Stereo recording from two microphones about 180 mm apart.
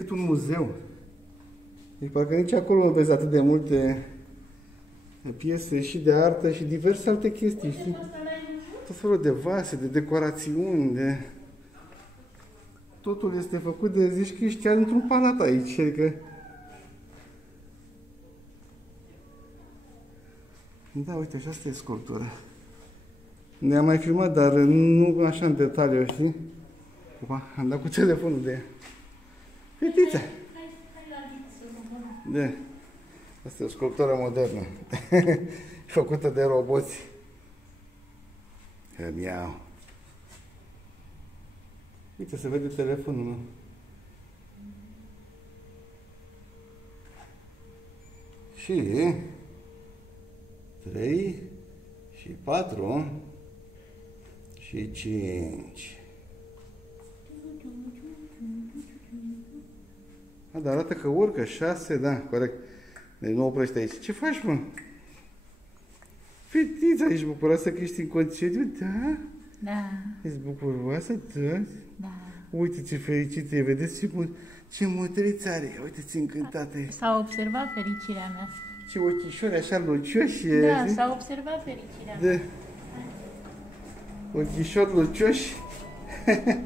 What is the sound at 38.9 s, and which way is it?
Speech, 10° right (ahead or behind).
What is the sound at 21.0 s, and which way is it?
Speech, 15° right (ahead or behind).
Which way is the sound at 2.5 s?
55° left (ahead or behind).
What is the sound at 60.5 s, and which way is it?
A man's voice, centre (ahead or behind).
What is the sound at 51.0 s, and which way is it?
Speech, 65° right (ahead or behind).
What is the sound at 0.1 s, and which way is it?
A man's voice, 5° left (ahead or behind).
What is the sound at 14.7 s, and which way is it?
A woman's voice, 50° left (ahead or behind).